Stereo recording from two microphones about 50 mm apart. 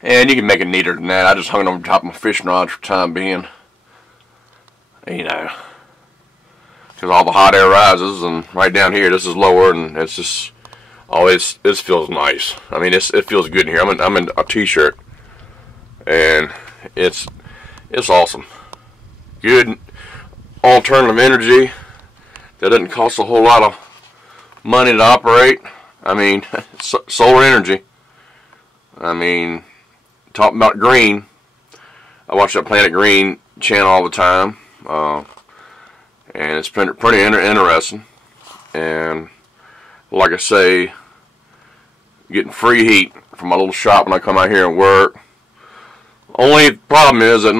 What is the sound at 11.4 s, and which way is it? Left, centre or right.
Speech, centre.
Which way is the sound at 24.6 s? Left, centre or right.
Centre.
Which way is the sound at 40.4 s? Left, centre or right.
Centre.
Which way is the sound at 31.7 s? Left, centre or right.
Centre.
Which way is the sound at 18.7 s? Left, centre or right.
Right.